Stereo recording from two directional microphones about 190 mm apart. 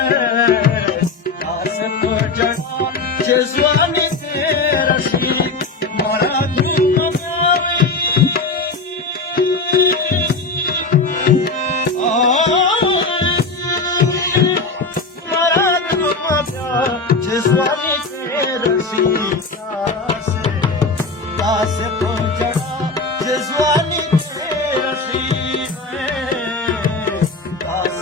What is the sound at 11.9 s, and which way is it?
Music, 40° left (ahead or behind).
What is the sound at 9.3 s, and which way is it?
Music, 55° left (ahead or behind).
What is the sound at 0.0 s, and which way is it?
Music, 50° left (ahead or behind).